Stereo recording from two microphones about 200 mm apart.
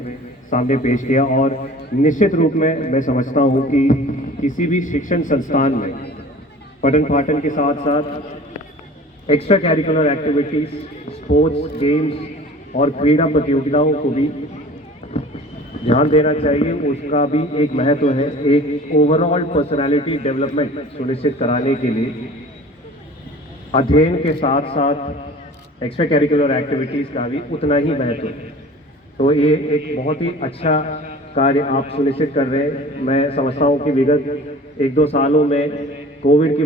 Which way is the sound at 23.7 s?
30° left (ahead or behind).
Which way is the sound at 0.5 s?
35° left (ahead or behind).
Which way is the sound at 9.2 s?
30° left (ahead or behind).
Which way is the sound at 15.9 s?
30° left (ahead or behind).